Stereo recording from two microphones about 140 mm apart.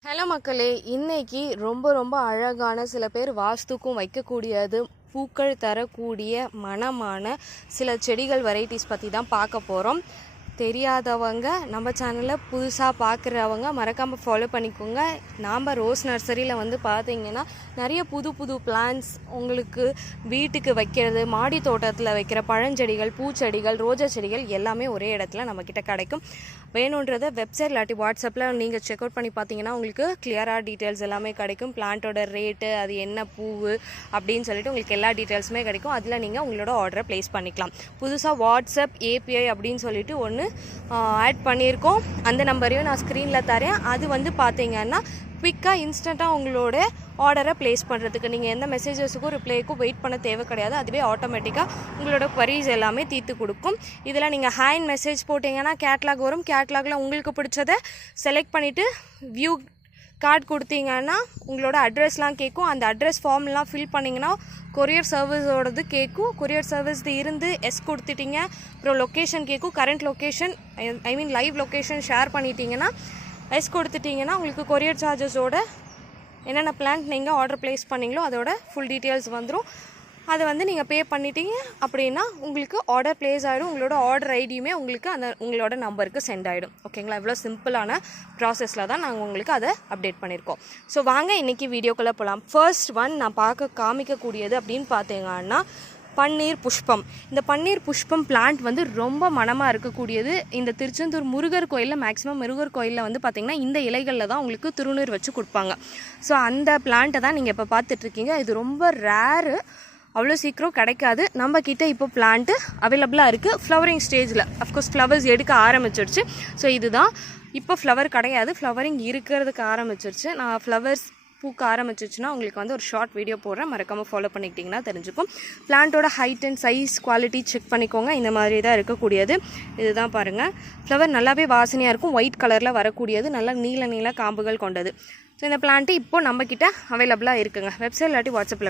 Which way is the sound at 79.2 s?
25° left (ahead or behind).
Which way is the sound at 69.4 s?
10° left (ahead or behind).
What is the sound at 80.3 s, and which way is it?
A woman's voice, 10° left (ahead or behind).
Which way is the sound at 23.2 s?
30° left (ahead or behind).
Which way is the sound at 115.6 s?
5° left (ahead or behind).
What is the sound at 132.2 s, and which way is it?
Speech, 15° left (ahead or behind).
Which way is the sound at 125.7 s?
20° left (ahead or behind).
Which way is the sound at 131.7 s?
30° left (ahead or behind).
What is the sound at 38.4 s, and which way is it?
Speech, centre (ahead or behind).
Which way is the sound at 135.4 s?
25° left (ahead or behind).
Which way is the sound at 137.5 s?
5° left (ahead or behind).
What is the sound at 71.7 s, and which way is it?
A woman's voice, 20° left (ahead or behind).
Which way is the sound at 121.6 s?
10° left (ahead or behind).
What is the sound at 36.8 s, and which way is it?
Speech, 5° left (ahead or behind).